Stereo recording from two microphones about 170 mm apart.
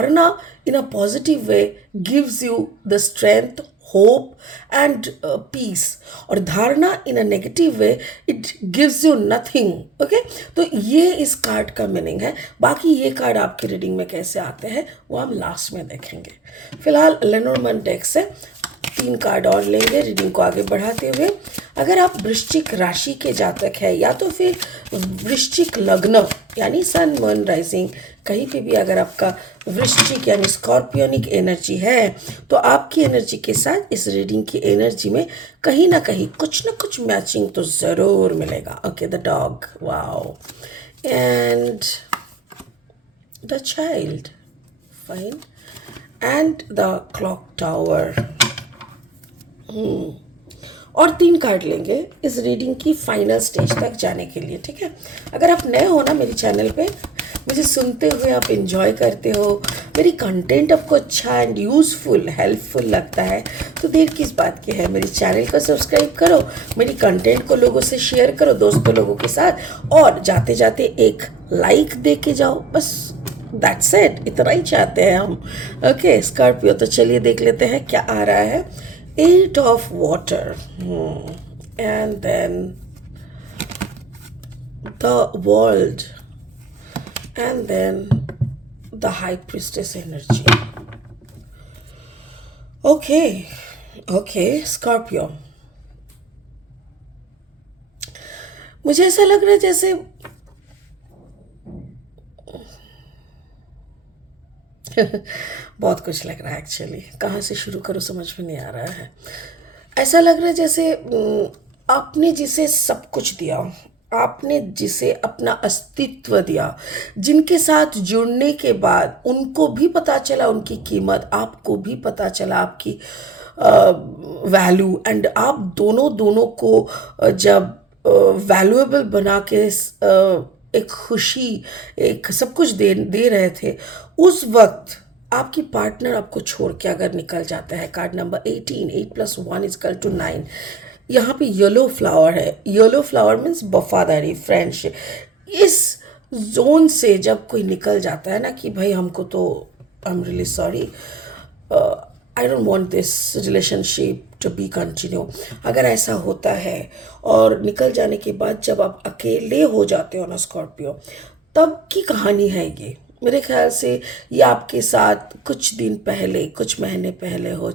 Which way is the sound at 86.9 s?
45° right (ahead or behind).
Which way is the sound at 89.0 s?
50° right (ahead or behind).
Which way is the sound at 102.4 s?
55° right (ahead or behind).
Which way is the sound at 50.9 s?
30° right (ahead or behind).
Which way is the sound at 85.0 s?
50° right (ahead or behind).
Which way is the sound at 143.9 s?
55° right (ahead or behind).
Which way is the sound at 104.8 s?
55° right (ahead or behind).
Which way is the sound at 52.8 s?
40° right (ahead or behind).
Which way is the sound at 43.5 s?
55° right (ahead or behind).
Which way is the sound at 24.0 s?
50° right (ahead or behind).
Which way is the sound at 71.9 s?
55° right (ahead or behind).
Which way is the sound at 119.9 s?
55° right (ahead or behind).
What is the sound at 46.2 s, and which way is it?
Speech, 55° right (ahead or behind).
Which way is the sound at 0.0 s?
50° right (ahead or behind).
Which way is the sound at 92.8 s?
45° right (ahead or behind).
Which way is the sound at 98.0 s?
45° right (ahead or behind).